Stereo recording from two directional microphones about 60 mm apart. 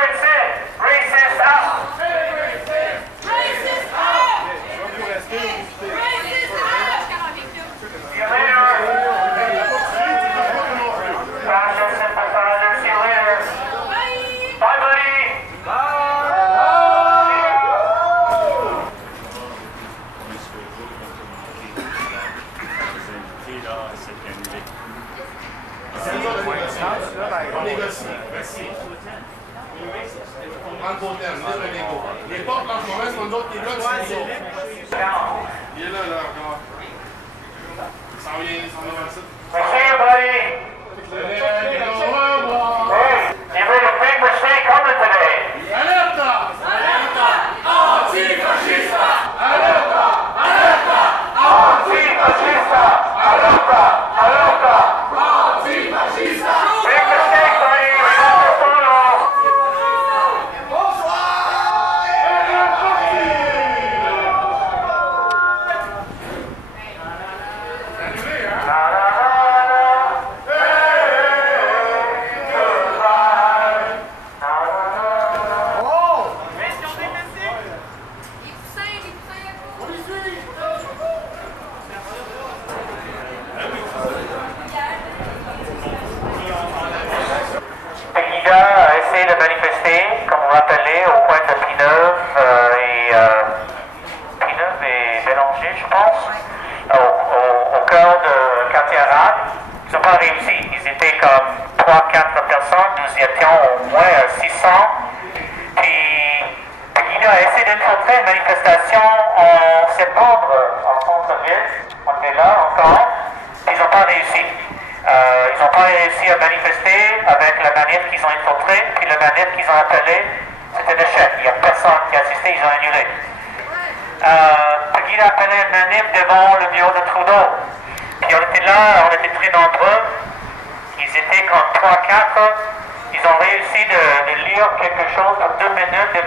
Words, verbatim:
Les portes en ce moment sont d'autres qui bloquent. Il est là, là, encore. Il s'en vient, il s'en vient vers ça. Merci, buddy. Hey, you made a big mistake coming today. Alerta! Alerta! Antifascista! Alerta! Alerta! Antifascista! Alerta! Alerta! Antifascista! Big mistake, buddy. We got the photo. De manifester, comme on rappelait, au coin de Pineuve euh, et euh, Pineuve et Bélanger, je pense, au, au, au cœur de quartier arabe. Ils n'ont pas réussi. Ils étaient comme trois quatre personnes, nous étions au moins six cents. Puis, il a essayé d'infiltrer une manifestation en septembre en centre-ville. On était là encore. Ils n'ont pas réussi. Euh, ils n'ont pas réussi à manifester avec la manif qu'ils ont infiltrée, puis la manif qu'ils ont appelée, c'était un échec. Il n'y a personne qui a assisté, ils ont annulé. Euh, puis il a appelé une manif devant le bureau de Trudeau. Puis on était là, on était très nombreux. Ils étaient comme trois quatre. Ils ont réussi de, de lire quelque chose pour deux minutes.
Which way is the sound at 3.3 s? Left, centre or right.
Right.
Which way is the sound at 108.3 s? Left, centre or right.
Centre.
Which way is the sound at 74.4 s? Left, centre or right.
Left.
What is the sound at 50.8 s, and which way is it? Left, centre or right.
Battle cry, right.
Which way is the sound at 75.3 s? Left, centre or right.
Left.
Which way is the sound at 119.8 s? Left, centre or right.
Centre.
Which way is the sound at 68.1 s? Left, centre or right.
Left.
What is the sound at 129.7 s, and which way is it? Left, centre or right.
Speech, centre.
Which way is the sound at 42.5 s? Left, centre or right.
Right.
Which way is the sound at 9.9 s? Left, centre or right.
Right.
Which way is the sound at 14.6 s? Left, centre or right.
Centre.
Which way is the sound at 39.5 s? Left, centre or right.
Right.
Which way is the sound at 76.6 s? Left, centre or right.
Right.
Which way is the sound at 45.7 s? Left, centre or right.
Right.